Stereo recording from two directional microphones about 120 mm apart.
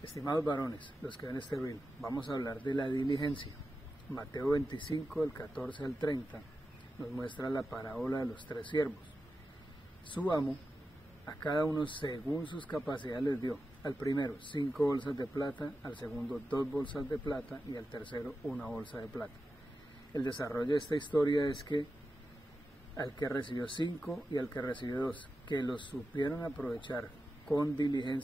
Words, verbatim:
Estimados varones, los que ven este reel, vamos a hablar de la diligencia. Mateo veinticinco, del catorce al treinta, nos muestra la parábola de los tres siervos. Su amo, a cada uno según sus capacidades les dio. Al primero, cinco bolsas de plata, al segundo, dos bolsas de plata y al tercero, una bolsa de plata. El desarrollo de esta historia es que al que recibió cinco y al que recibió dos, que los supieron aprovechar con diligencia,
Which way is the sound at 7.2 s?
35° left (ahead or behind).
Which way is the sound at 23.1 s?
35° left (ahead or behind).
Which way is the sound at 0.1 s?
25° left (ahead or behind).